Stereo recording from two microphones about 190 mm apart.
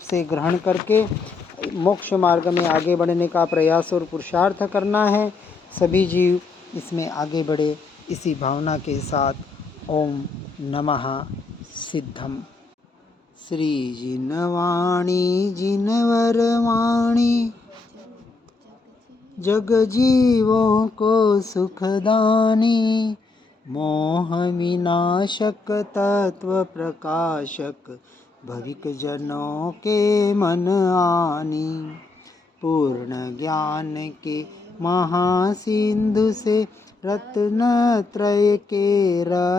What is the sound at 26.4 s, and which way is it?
Speech, 10° left (ahead or behind).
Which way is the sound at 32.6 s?
20° left (ahead or behind).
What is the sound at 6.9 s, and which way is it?
Speech, 15° left (ahead or behind).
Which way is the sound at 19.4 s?
15° left (ahead or behind).